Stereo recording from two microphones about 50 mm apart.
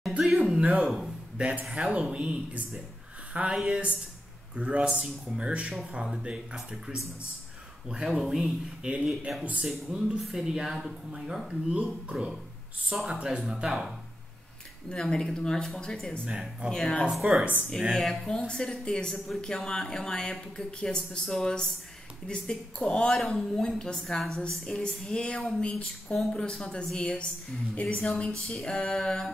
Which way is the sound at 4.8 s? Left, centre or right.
Centre.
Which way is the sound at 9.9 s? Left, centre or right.
Centre.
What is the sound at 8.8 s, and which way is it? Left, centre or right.
Speech, centre.